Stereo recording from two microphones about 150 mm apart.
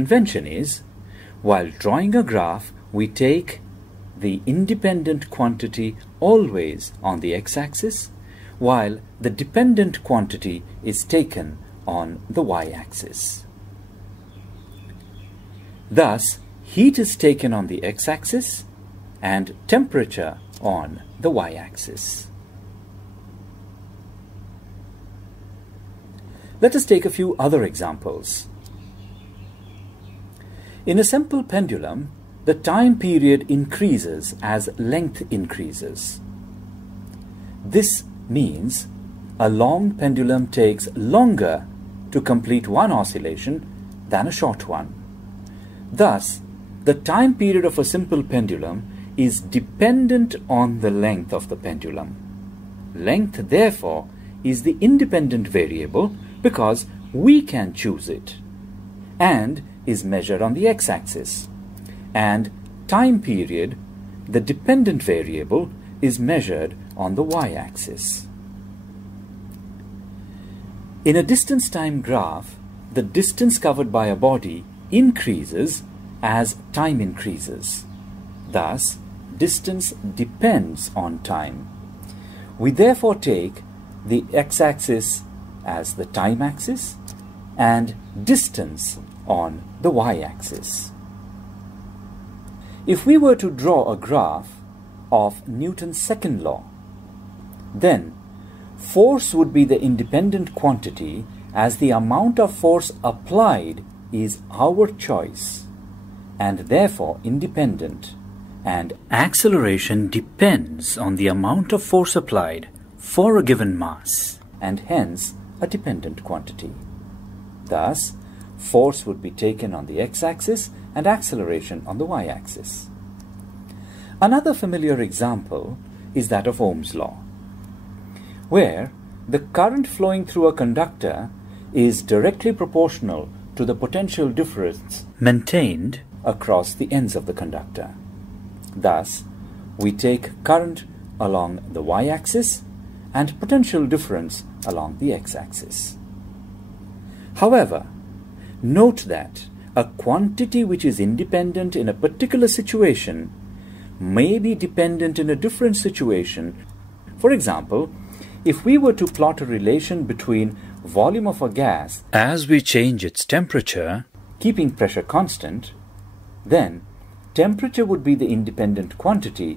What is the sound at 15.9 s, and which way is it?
Speech, 10° right (ahead or behind).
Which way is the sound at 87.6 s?
20° right (ahead or behind).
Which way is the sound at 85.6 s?
20° right (ahead or behind).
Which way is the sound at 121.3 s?
15° right (ahead or behind).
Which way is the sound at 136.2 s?
25° right (ahead or behind).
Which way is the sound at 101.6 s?
10° right (ahead or behind).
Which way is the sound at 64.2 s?
10° right (ahead or behind).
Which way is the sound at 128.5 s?
10° right (ahead or behind).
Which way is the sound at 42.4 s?
15° right (ahead or behind).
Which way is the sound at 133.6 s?
30° right (ahead or behind).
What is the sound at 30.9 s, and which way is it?
Speech, 15° right (ahead or behind).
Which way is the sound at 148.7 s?
15° right (ahead or behind).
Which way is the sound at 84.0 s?
35° right (ahead or behind).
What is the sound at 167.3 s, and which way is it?
Speech, 10° right (ahead or behind).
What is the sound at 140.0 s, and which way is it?
Speech, 20° right (ahead or behind).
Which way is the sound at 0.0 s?
10° right (ahead or behind).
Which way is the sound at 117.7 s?
10° right (ahead or behind).